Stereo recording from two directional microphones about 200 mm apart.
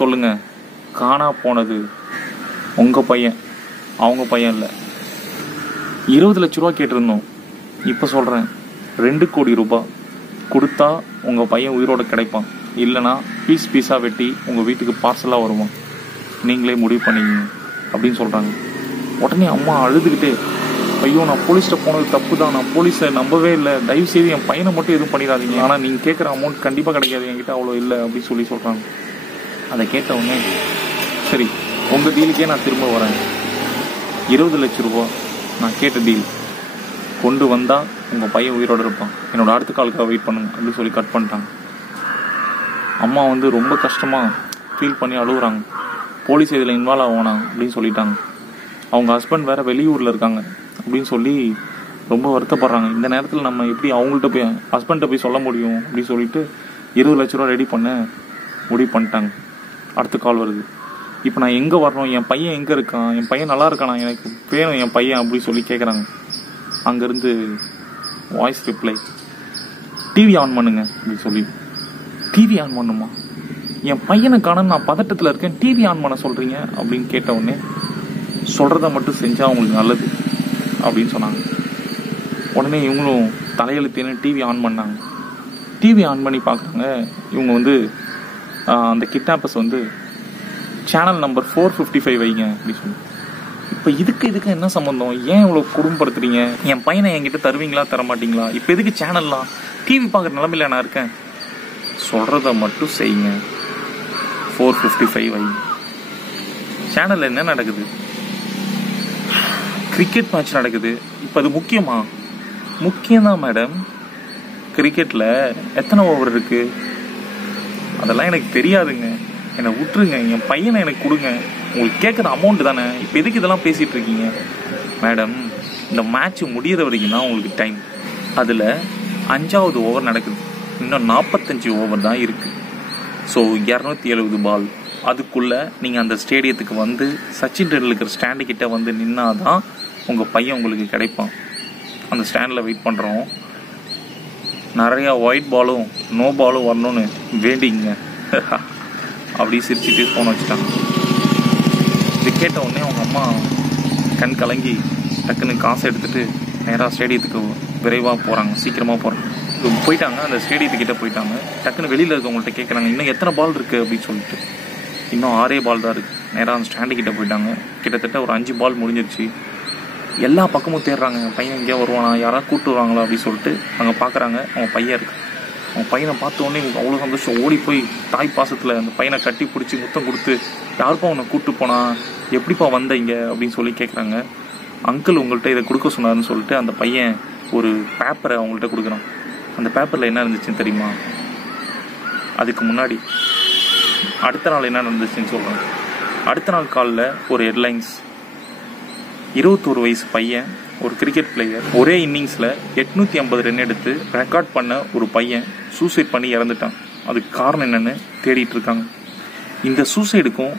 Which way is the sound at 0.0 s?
10° right (ahead or behind).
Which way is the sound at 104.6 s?
Centre (ahead or behind).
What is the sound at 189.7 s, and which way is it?
Speech, centre (ahead or behind).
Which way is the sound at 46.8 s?
10° right (ahead or behind).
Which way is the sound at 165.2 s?
Centre (ahead or behind).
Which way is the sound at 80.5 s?
60° left (ahead or behind).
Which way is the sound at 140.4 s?
5° right (ahead or behind).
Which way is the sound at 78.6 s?
10° right (ahead or behind).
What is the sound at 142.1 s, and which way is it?
Speech, centre (ahead or behind).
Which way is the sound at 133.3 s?
Centre (ahead or behind).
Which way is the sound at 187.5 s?
Centre (ahead or behind).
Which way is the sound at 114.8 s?
Centre (ahead or behind).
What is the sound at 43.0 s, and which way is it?
Speech, 5° right (ahead or behind).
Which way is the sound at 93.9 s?
Centre (ahead or behind).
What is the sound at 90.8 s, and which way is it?
Speech, 10° right (ahead or behind).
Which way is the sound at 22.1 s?
Centre (ahead or behind).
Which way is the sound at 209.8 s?
Centre (ahead or behind).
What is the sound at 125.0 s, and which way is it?
Speech, centre (ahead or behind).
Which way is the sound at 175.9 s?
Centre (ahead or behind).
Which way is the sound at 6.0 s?
5° right (ahead or behind).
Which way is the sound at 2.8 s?
10° right (ahead or behind).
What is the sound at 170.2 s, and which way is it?
Speech, centre (ahead or behind).